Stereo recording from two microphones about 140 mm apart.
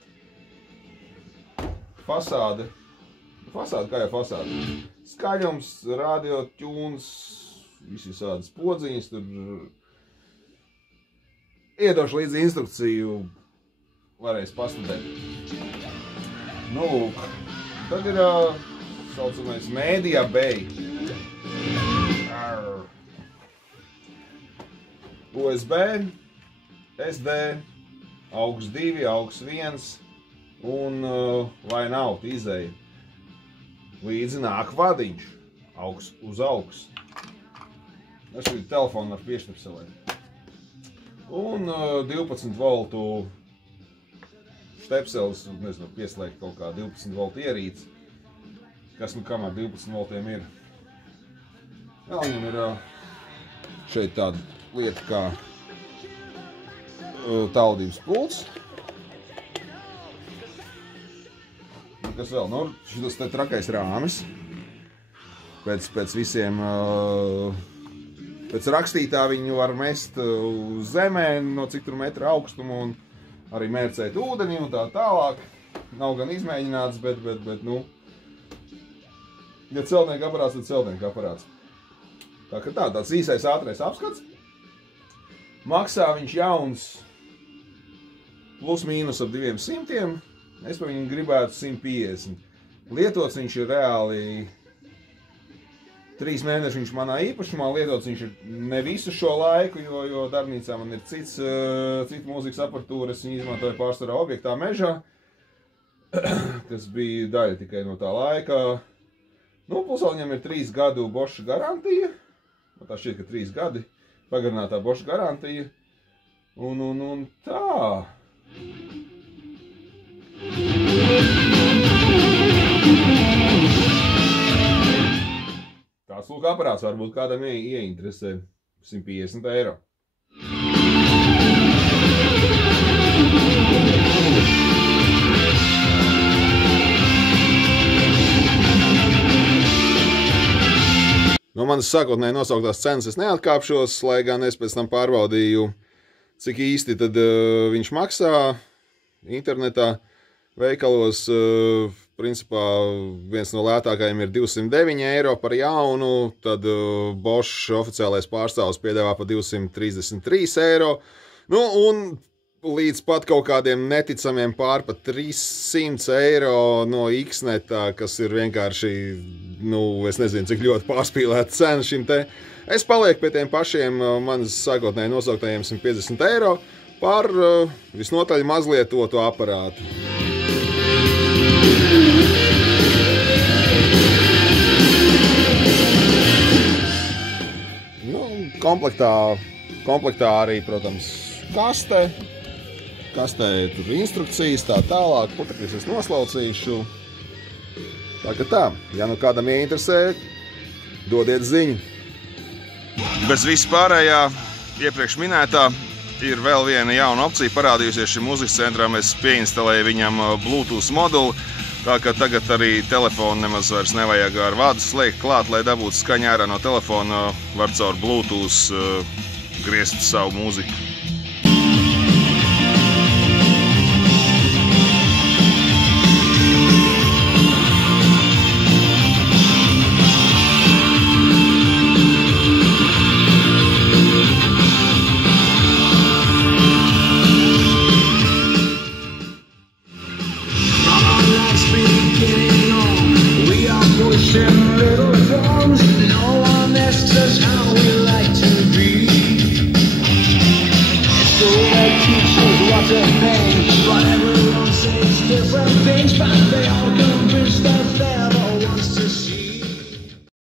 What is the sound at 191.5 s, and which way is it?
Speech, 55° right (ahead or behind).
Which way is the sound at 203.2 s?
5° right (ahead or behind).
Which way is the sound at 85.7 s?
20° right (ahead or behind).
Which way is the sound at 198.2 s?
25° right (ahead or behind).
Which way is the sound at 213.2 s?
Centre (ahead or behind).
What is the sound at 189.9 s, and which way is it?
Speech, 15° right (ahead or behind).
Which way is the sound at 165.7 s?
Centre (ahead or behind).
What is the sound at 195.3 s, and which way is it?
Speech, 15° right (ahead or behind).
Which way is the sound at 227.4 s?
5° left (ahead or behind).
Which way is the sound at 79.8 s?
15° right (ahead or behind).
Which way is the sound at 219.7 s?
Centre (ahead or behind).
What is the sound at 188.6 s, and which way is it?
Speech, 20° right (ahead or behind).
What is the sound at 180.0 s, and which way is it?
Music, 10° left (ahead or behind).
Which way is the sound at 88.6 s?
20° right (ahead or behind).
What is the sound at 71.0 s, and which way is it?
Speech, 20° right (ahead or behind).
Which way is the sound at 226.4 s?
20° right (ahead or behind).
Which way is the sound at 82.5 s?
20° right (ahead or behind).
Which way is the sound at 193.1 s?
50° right (ahead or behind).